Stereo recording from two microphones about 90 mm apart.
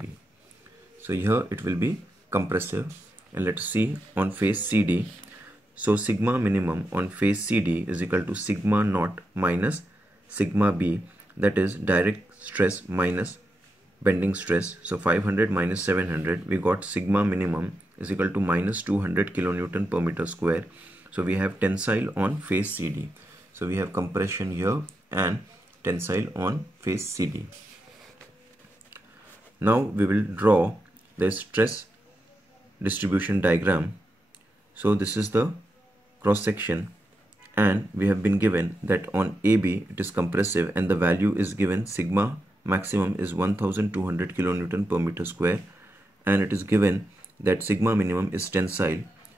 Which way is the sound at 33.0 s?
20° right (ahead or behind).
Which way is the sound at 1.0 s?
25° right (ahead or behind).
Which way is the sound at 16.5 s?
15° right (ahead or behind).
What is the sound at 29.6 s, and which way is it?
Speech, 20° right (ahead or behind).